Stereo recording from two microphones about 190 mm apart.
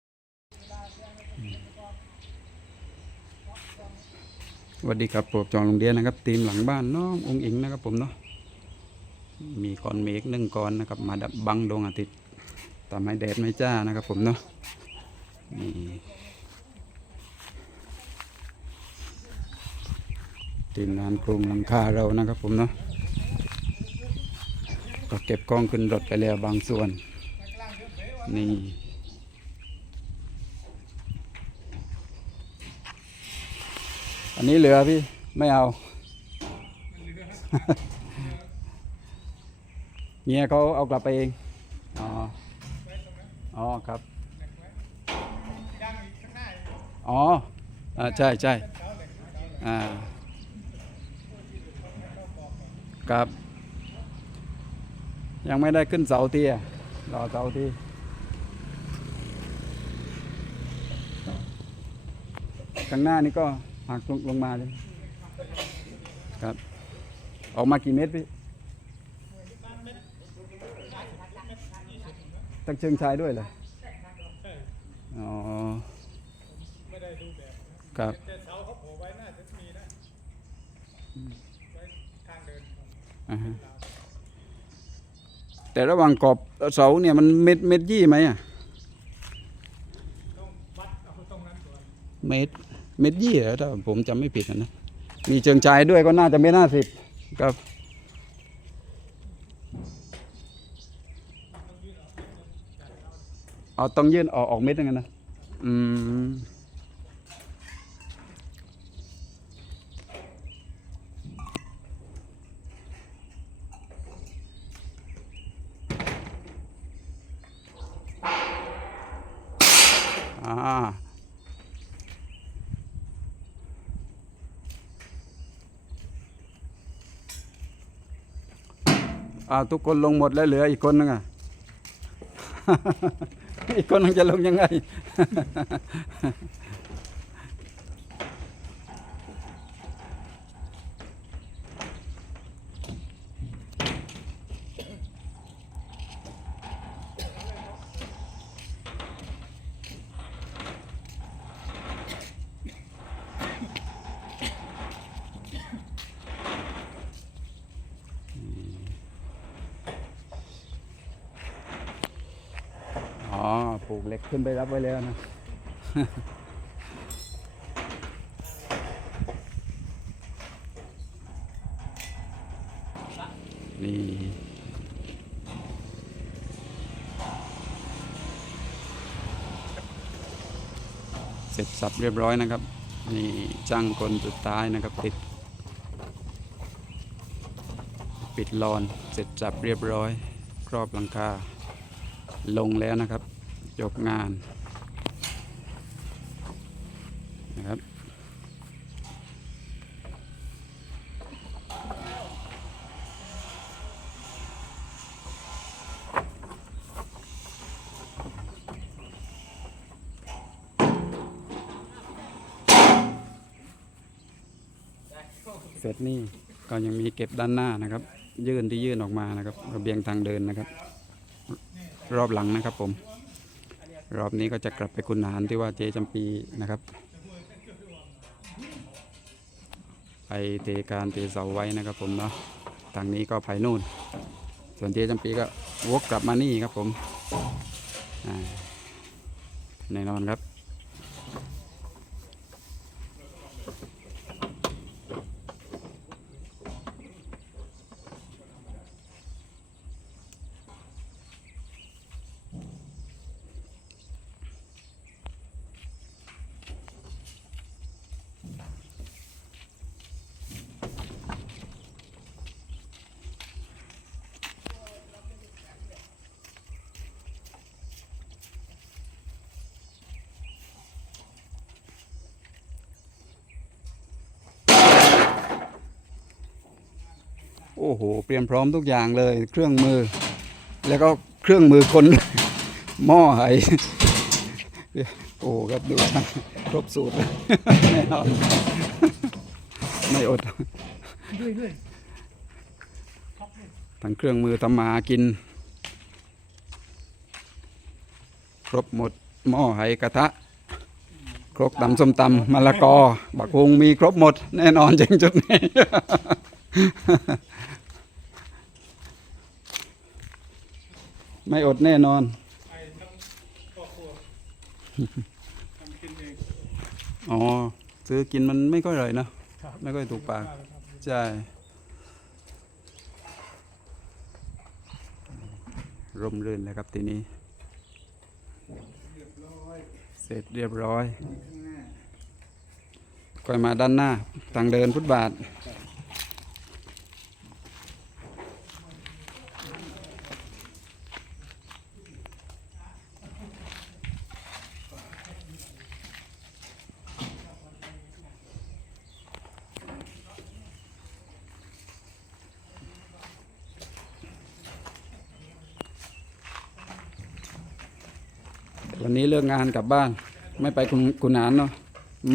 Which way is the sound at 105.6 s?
Centre (ahead or behind).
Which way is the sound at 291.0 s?
Centre (ahead or behind).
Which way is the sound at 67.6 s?
5° left (ahead or behind).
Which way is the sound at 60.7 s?
20° left (ahead or behind).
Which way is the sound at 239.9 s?
Centre (ahead or behind).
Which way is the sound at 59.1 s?
15° left (ahead or behind).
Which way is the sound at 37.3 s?
15° left (ahead or behind).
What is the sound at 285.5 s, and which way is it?
Speech, centre (ahead or behind).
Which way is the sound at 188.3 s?
5° right (ahead or behind).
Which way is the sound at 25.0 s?
10° right (ahead or behind).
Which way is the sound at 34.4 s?
5° left (ahead or behind).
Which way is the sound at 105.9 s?
15° right (ahead or behind).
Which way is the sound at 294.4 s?
Centre (ahead or behind).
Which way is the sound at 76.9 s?
30° left (ahead or behind).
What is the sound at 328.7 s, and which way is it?
Speech, 55° left (ahead or behind).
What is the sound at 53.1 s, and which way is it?
Speech, 5° right (ahead or behind).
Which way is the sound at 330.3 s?
5° left (ahead or behind).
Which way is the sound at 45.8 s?
50° left (ahead or behind).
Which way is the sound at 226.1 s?
25° right (ahead or behind).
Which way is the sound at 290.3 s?
10° left (ahead or behind).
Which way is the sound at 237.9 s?
Centre (ahead or behind).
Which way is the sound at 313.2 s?
20° right (ahead or behind).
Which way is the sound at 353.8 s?
30° left (ahead or behind).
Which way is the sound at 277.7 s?
5° right (ahead or behind).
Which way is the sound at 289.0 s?
Centre (ahead or behind).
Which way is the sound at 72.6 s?
10° left (ahead or behind).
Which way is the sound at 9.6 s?
5° right (ahead or behind).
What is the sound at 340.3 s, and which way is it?
Run, 20° right (ahead or behind).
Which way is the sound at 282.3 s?
10° right (ahead or behind).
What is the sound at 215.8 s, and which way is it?
Speech, 10° left (ahead or behind).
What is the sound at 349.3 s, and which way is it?
Walk, 30° left (ahead or behind).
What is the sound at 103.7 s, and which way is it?
A man's voice, 5° right (ahead or behind).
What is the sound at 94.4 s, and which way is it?
Speech, 25° right (ahead or behind).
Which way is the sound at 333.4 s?
Centre (ahead or behind).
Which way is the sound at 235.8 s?
Centre (ahead or behind).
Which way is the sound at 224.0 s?
Centre (ahead or behind).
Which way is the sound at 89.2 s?
15° right (ahead or behind).